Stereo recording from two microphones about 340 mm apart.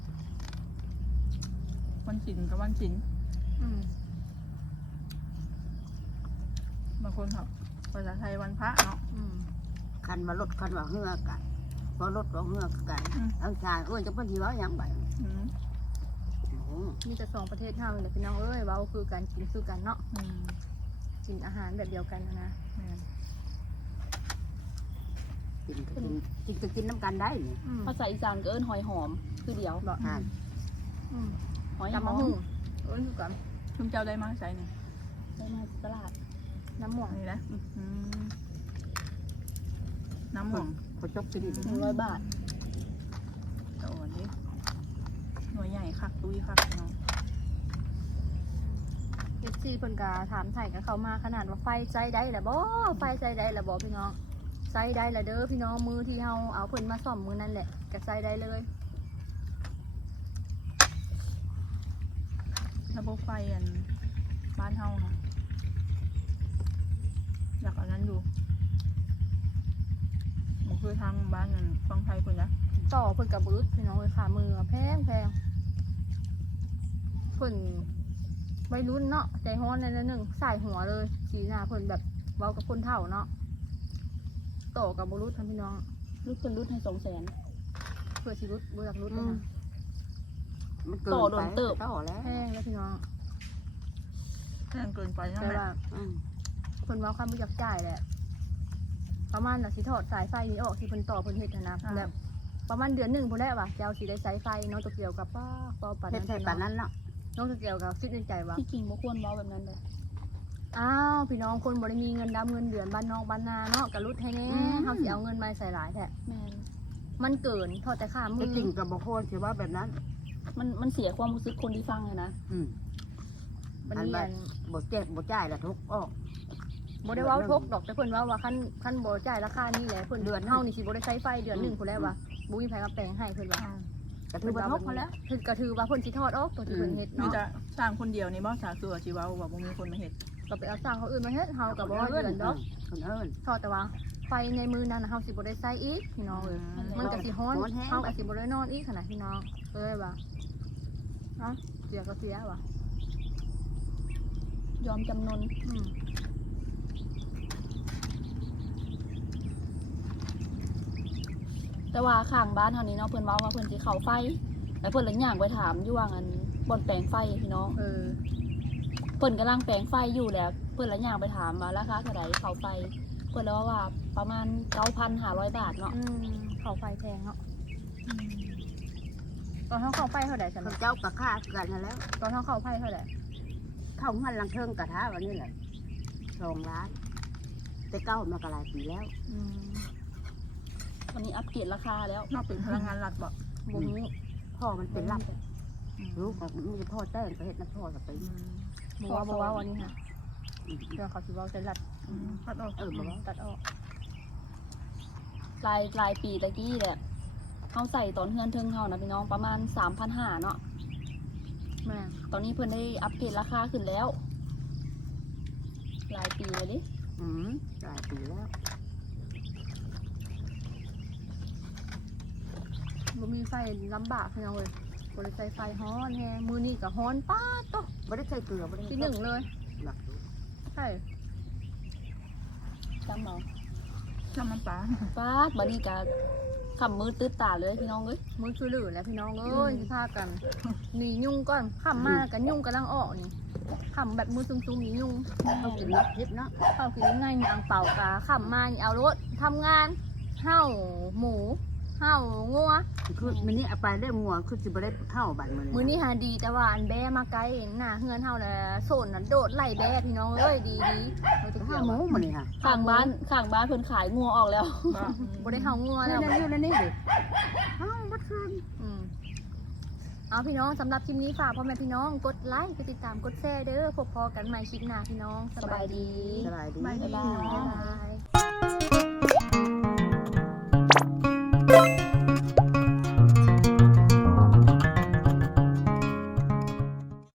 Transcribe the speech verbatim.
วันศิลกับวันศิลบางคนครับภาษาไทยวันพระเนาะคันว่ารถคันว่าเฮือกันพอรถว่าเฮือกันทั้งชายเอ้ยจะเป็นที่ว่าอย่างไรมีแต่สองประเทศเท่าเลยพี่น้องเอ้ยเว้าคือการกินคือกันเนาะกินอาหารแบบเดียวกันนะกินก็กินกินก็กินน้ำกันได้ภาษาอีสานก็เอิ้นหอยหอมคือเดียวบอกอ่านหอยหอมเอิ้นคือกันชุมเจ้าได้มาใช่เนี่ยได้มาตลาดน้ำหม่วงนี่นะน้ำหม่วงเขาจบจะดีหนึ่งร้อยบาทโอ้นี่หน่วยใหญ่คักตุ้ยคักเนาะเอฟซีเพิ่นกาถามไถ่กับเขามาขนาดว่าไฟใจได้แหละบ่ไฟใจได้แหละบ่พี่น้องใจได้แหละเด้อพี่น้องมือที่เฮาเอาเพิ่นมาซ่อมมือนั่นแหละก็ใจได้เลยระบบไฟอันบ้านเฮาค่ะอยากเอานั้นดูมันคือทางบ้านนั่นฟังไทยเพิ่นนะต่อเพิ่นกับบึ้ดพี่น้องเลยค่ะมือแพงแพงเพิ่นวัยรุ่นเนาะใจฮ้อนในนั้นหนึ่งใส่หัวเลยสีหน้าเพิ่นแบบเว้ากับคนเฒ่าเนาะต่อกับบรุษทำพี่น้องรุดเพิ่นรุดให้สองแสนเพื่อชีรุดบริษัทรุดนะมันต่อโดนเติบต่อแล้วแพงแล้วพี่น้องแพงเกินไปใช่ไหมคนเว้าข้ามไม่อยากจ่ายแหละประมาณน่ะสิถอดสายไฟนี้ออกที่เพิ่นต่อเพิ่นเฮ็ดนะแบบประมาณเดือนหนึ่งพอแล้วว่ะเจ้าสีได้สายไฟน้องตะเกียวกับป้าป้าปันนั้นใช่ปันนั้นเนาะน้องตะเกียวกับคิดในใจว่าที่จริงบ่ควรเว้าแบบนั้นเลยอ้าวพี่น้องคนบ่ได้มีเงินดำเงินเดือนบ้านนอกบ้านนาเนาะกระลุดให้แน่เขาสิเอาเงินมาใส่หลายแท้มันเกินทอดแต่ข้ามือจริงกับบ่ควรถือว่าแบบนั้นมันมันเสียความรู้สึกคนที่ฟังเลยนะอืมมันเรียนบ่แจกบ่จ่ายละทุกออกบ่ได้เว้าทุกดอกแต่เพิ่นว่าว่าขั้นขั้นบ่จ่ายราคานี่แหละเพิ่นเดือนเฮานี่สิบ่ได้ใช้ไฟเดือนหนึ่งพุ่นแล้วว่ะบ่มีไผมาแปลงให้เพิ่นว่าก็ถือว่าทุกเขาแล้วคือกระถือว่าเพิ่นสิทอดออกตัวที่เพิ่นเฮ็ดเนาะมีแต่สร้างคนเดียวนี่บ่สาคือสิเว้าว่าบ่มีคนมาเฮ็ดก็ไปเอาสร้างเขาอื่นมาเฮ็ดเฮาก็บ่ว่าเดือนดอกคนอื่นทอดแต่ว่าไฟในมือนั้นเฮาสิบ่ได้ใช้อีกพี่น้องเอ้ยมันก็สิฮ้อนเฮาก็สิบ่ได้นอนอีกขนาดพี่น้องเอ้ยว่าเนาะเสียก็เสียว่ะยอมจำนนอืมแต่ว่าข้างบ้านเท่านี้เนาะเพิ่นว่าว่าเพิ่นสิเข้าไฟแต่เพิ่นเลยย่างไปถามอยู่ว่าอันบ่อนแปลงไฟพี่น้องเออเพิ่นกำลังแปลงไฟอยู่แล้วเพิ่นเลยย่างไปถามว่าราคาเท่าไหร่เข้าไฟเพิ่นแล้วว่าประมาณ เก้าพันห้าร้อย บาทเนาะอืมเข้าไฟแพงเนาะตอนเฮาเข้าไฟเท่าใดซั่นเจ้าก็ค่ากันแล้วตอนเฮาเข้าไฟเท่าใดเข้าหันหลังเทิงกระทะวันนี้แหละสองล้านแต่เก้ามาก็หลายปีแล้วอืมวันนี้อัปเกรดราคาแล้วนอกเป็นพลังงานหลักบอกวงนี้พ่อมันเป็นลับรู้ก็มีพ่อแต้งไปเห็ดน้ำพ่อกับไปบอกว่าบอกว่าวันนี้ค่ะเดี๋ยวเขาคิดว่าจะหลัดตัดออกเออบอกตัดออกปลายปลายปีตะกี้แหละเขาใส่ตอนเฮือนเทิงเขานะพี่น้องประมาณสามพันห้าเนาะมาตอนนี้เพิ่นได้อัปเกรดราคาขึ้นแล้วหลายปีเลยดิอืมหลายปีแล้วบ่มีไฟลำบากพี่น้องเลยบริใช้ไฟฮ้อนแฮมือนี่กับฮ้อนป้าโตบริใช้เกลือบริที่หนึ่งเลยใช่จำเหรอจำมันป้าป้าบันนี้กับขำมือตื้อตาเลยพี่น้องเอ้ยมือช่วยเหลือแล้วพี่น้องเอ้ยที่พากันหนียุ่งก่อนขำมากกันยุ่งกำลังออกนี่ขำแบบมือซุ้มๆหนียุ่งเขากินนักยิบเนาะเขากินง่ายอย่างเป่ากาขำมาเอารถทำงานเห่าหมูเห่างัวคือมือนี้เอาไปได้งัวคือจะไม่ได้เห่าบัดมือนี้มือนี้หาดีแต่ว่าอันแบ้มาไกลหน้าเฮือนเห่าแล้วโซนนั้นโดดไล่แบ้พี่น้องเอ้ยดีดีเราจะเห่าหมูมือนี้ค่ะข้างบ้านข้างบ้านเพิ่นขายงัวออกแล้วไม่ได้เห่างัวแล้วนั่นอยู่นั่นนี่เลยเห่าบัดคืนเอาพี่น้องสำหรับคลิปนี้ฝากพ่อแม่พี่น้องกดไลค์กดติดตามกดแชร์เด้อพบพอกันใหม่คลิปหน้าพี่น้องสบายดีสบายดีบ๊ายบาย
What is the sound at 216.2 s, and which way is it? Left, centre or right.
Speech, centre.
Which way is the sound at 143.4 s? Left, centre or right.
Centre.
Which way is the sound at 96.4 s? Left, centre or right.
Centre.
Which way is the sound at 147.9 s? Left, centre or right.
Centre.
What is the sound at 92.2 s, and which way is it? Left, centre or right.
Speech, centre.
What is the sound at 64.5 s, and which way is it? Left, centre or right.
Speech, centre.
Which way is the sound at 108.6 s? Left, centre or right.
Centre.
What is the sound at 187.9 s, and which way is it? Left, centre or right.
Speech, centre.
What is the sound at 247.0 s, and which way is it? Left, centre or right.
Speech, left.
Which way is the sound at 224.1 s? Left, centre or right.
Centre.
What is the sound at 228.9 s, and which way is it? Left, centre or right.
Speech, centre.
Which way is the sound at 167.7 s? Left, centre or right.
Centre.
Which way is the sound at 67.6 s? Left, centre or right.
Centre.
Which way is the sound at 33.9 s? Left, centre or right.
Centre.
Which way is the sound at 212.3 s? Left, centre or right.
Centre.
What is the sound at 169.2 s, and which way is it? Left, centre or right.
A woman's voice, centre.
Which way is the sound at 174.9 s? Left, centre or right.
Centre.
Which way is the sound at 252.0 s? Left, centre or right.
Centre.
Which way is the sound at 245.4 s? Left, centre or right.
Centre.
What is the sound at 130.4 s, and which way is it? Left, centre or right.
Speech, centre.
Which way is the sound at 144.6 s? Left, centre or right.
Centre.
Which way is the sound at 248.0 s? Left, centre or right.
Centre.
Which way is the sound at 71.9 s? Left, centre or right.
Centre.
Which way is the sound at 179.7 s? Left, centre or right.
Centre.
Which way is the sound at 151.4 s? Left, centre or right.
Centre.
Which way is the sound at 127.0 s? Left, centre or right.
Centre.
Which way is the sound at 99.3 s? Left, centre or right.
Centre.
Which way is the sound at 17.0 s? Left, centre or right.
Centre.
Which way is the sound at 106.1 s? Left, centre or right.
Centre.